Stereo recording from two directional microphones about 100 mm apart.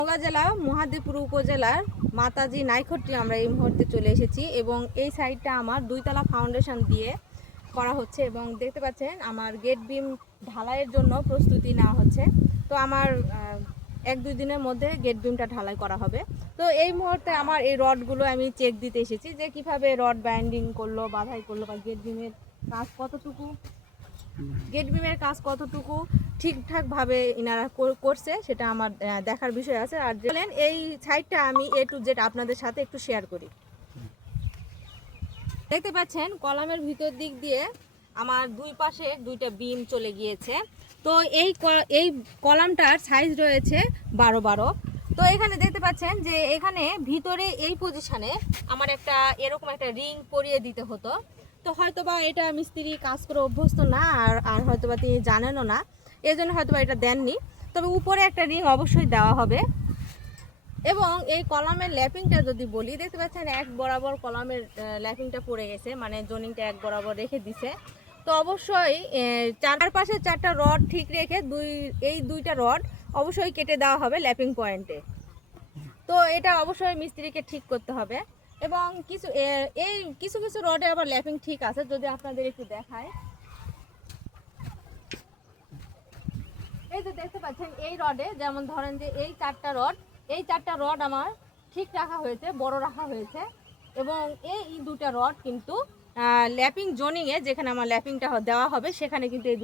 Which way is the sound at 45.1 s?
35° right (ahead or behind).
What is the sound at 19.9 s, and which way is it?
Speech, 25° right (ahead or behind).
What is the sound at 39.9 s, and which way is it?
Speech, 70° right (ahead or behind).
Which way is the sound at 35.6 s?
35° right (ahead or behind).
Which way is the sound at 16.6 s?
25° right (ahead or behind).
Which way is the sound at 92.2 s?
15° left (ahead or behind).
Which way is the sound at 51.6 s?
90° right.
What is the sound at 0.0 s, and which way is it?
Speech, 35° right (ahead or behind).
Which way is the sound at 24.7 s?
25° right (ahead or behind).